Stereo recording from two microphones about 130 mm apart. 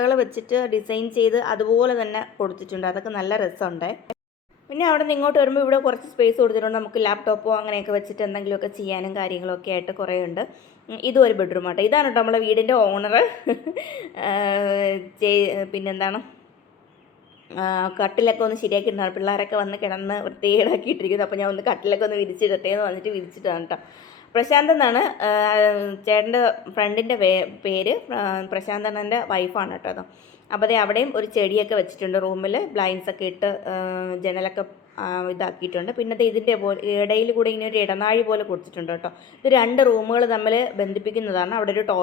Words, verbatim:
കൾ വെച്ചിട്ട് ഡിസൈൻ ചെയ്ത് അതുപോലെ തന്നെ കൊടുത്തിട്ടുണ്ട്. അതൊക്കെ നല്ല രസമുണ്ട്. പിന്നെ അവിടെ നിന്ന് ഇങ്ങോട്ട് വരുമ്പോൾ ഇവിടെ കുറച്ച് സ്പേസ് കൊടുത്തിട്ടുണ്ട്. നമുക്ക് ലാപ്ടോപ്പോ അങ്ങനെയൊക്കെ വെച്ചിട്ട് എന്തെങ്കിലുമൊക്കെ ചെയ്യാനും കാര്യങ്ങളൊക്കെ ആയിട്ട് കുറേ ഉണ്ട്. ഇതും ഒരു ബെഡ്റൂം ആട്ടോ. ഇതാണ് കേട്ടോ നമ്മളെ വീടിൻ്റെ ഓണർ. പിന്നെന്താണ് കട്ടിലൊക്കെ ഒന്ന് ശരിയാക്കിയിട്ടാണ്. പിള്ളേരൊക്കെ വന്ന് കിടന്ന് വൃത്തികേടാക്കിയിട്ടിരിക്കുന്നത്. അപ്പോൾ ഞാൻ ഒന്ന് കട്ടിലൊക്കെ ഒന്ന് വിരിച്ചിടട്ടെ എന്ന് വന്നിട്ട് വിരിച്ചിട്ടാണ് കേട്ടോ. പ്രശാന്ത് എന്നാണ് ചേട്ടൻ്റെ ഫ്രണ്ടിൻ്റെ പേര്. പ്രശാന്ത് അണ്ണൻ്റെ വൈഫാണ് കേട്ടോ അത്. അപ്പോൾ അതേ അവിടെയും ഒരു ചെടിയൊക്കെ വെച്ചിട്ടുണ്ട്. റൂമിൽ ബ്ലൈൻഡ്സൊക്കെ ഇട്ട് ജനലൊക്കെ ഇതാക്കിയിട്ടുണ്ട്. പിന്നെ അത് ഇതിൻ്റെ പോലെ ഇടയിൽ കൂടെ ഇങ്ങനെ ഒരു ഇടനാഴി പോലെ കൊടുത്തിട്ടുണ്ട് കേട്ടോ. ഇത് രണ്ട് റൂമുകൾ തമ്മിൽ ബന്ധിപ്പിക്കുന്നതാണ്. അവിടെ ഒരു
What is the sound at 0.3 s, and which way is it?
Speech, 10° right (ahead or behind).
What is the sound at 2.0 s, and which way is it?
A woman's voice, 30° left (ahead or behind).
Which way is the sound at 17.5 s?
30° left (ahead or behind).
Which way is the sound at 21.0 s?
30° left (ahead or behind).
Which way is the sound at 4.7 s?
30° left (ahead or behind).